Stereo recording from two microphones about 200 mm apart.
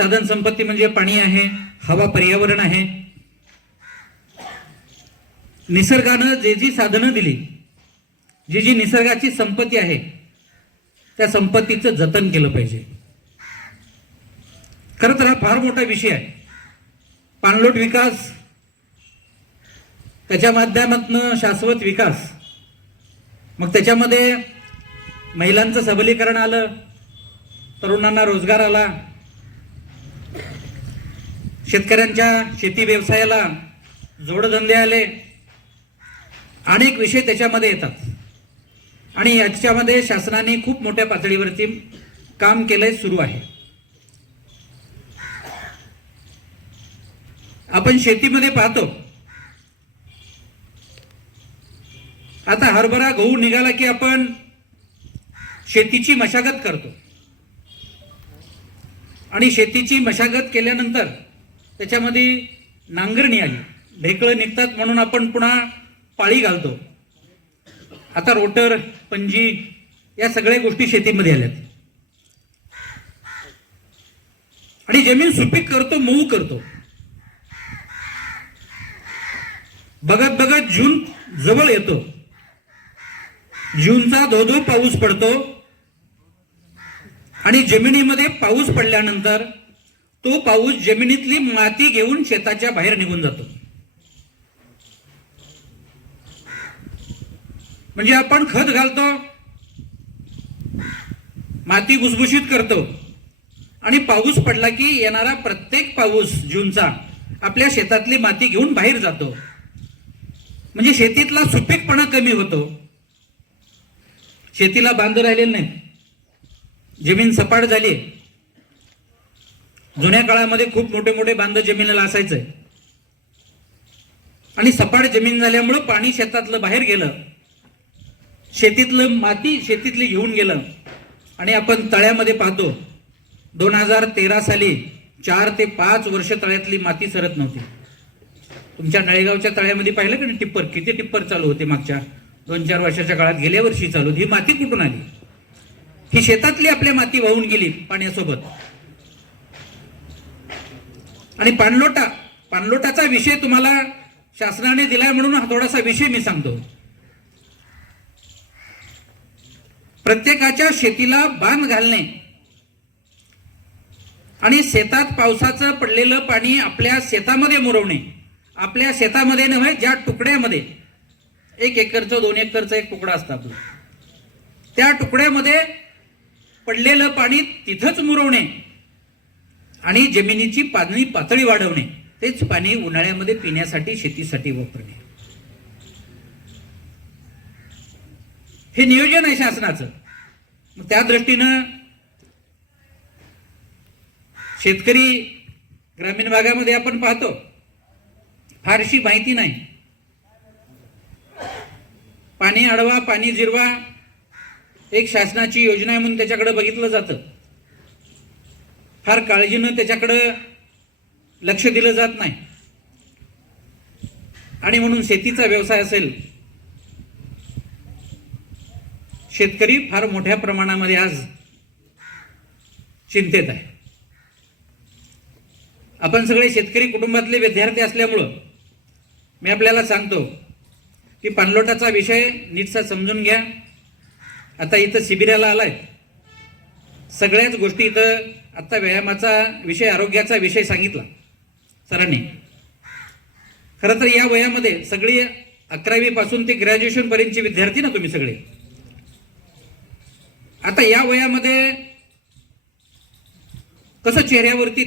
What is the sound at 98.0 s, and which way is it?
A man's voice, 60° right (ahead or behind).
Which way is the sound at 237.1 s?
60° right (ahead or behind).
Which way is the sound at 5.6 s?
60° right (ahead or behind).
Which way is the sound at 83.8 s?
60° right (ahead or behind).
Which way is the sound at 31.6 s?
60° right (ahead or behind).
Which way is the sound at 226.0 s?
60° right (ahead or behind).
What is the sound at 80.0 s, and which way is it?
A man's voice, 60° right (ahead or behind).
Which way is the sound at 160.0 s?
60° right (ahead or behind).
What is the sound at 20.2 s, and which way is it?
A man's voice, 60° right (ahead or behind).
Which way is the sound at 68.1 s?
60° right (ahead or behind).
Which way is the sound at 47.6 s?
60° right (ahead or behind).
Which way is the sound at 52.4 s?
60° right (ahead or behind).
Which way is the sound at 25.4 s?
60° right (ahead or behind).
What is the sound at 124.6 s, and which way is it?
A man's voice, 60° right (ahead or behind).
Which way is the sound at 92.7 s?
60° right (ahead or behind).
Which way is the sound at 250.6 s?
60° right (ahead or behind).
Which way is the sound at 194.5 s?
60° right (ahead or behind).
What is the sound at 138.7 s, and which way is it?
Speech, 60° right (ahead or behind).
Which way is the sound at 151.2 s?
60° right (ahead or behind).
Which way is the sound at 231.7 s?
60° right (ahead or behind).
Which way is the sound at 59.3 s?
60° right (ahead or behind).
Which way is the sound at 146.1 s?
60° right (ahead or behind).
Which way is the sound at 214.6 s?
60° right (ahead or behind).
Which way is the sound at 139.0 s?
60° right (ahead or behind).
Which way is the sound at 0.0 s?
60° right (ahead or behind).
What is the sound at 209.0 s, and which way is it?
A man's voice, 60° right (ahead or behind).